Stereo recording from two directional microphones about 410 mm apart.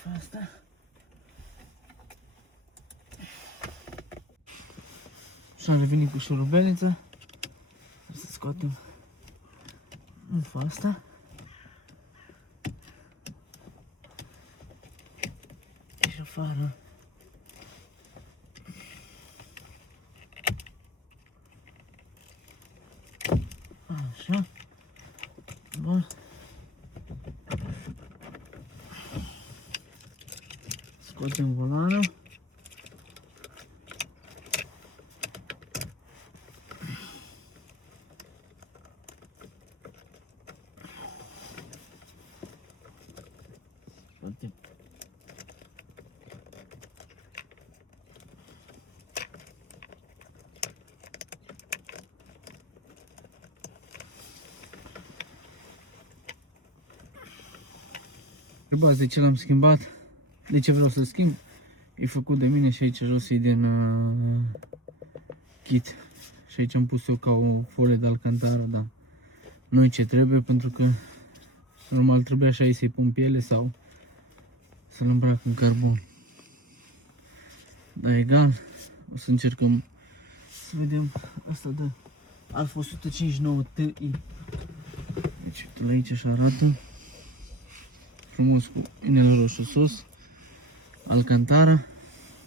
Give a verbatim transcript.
Basta. Așa revenim cu șurubelnița. Să scoatem mufa asta. Și afară. Așa. Bun. Scoatem volanul. Scoatem Întrebați de ce l-am schimbat, de ce vreau să-l schimb. E făcut de mine și aici jos e din uh, kit. Și aici am pus eu ca o folie de alcantară, dar nu-i ce trebuie, pentru că normal trebuie așa să-i pun piele sau să-l îmbrac în carbon. Dar egal, o să încercăm să vedem asta de Alfa o sută cincizeci și nouă T I. Deci uite la aici așa arată. Frumos cu inel roșu sus, alcantara.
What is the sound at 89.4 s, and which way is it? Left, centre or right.
Speech, centre.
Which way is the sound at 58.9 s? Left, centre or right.
Right.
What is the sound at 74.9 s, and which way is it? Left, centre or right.
Speech, right.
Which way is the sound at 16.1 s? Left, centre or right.
Left.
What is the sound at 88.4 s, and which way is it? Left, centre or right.
Speech, right.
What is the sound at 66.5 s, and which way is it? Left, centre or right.
Speech, right.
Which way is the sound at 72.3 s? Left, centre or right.
Right.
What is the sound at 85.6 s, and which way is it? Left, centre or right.
Speech, right.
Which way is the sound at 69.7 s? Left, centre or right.
Right.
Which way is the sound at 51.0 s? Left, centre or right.
Left.